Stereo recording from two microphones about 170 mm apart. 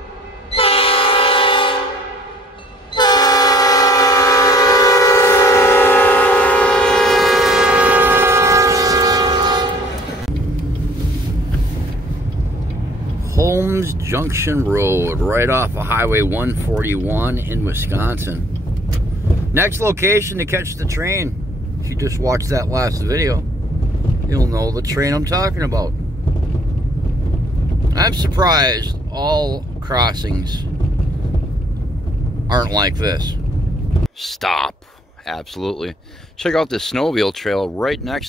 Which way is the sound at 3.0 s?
25° left (ahead or behind).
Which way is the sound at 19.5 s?
15° right (ahead or behind).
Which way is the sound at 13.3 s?
15° right (ahead or behind).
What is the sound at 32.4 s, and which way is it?
Speech, 25° right (ahead or behind).